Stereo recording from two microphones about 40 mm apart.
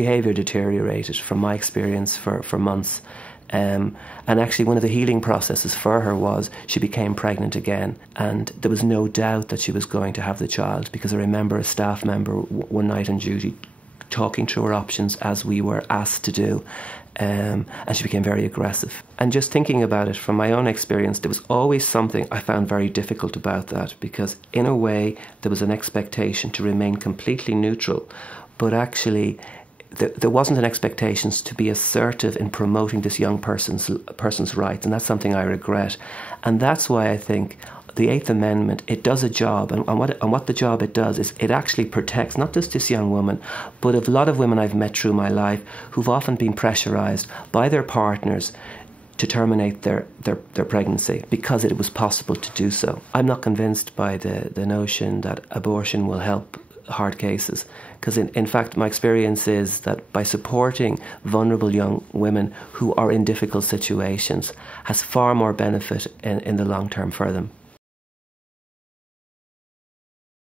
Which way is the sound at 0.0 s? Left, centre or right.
Left.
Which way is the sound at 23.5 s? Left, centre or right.
Left.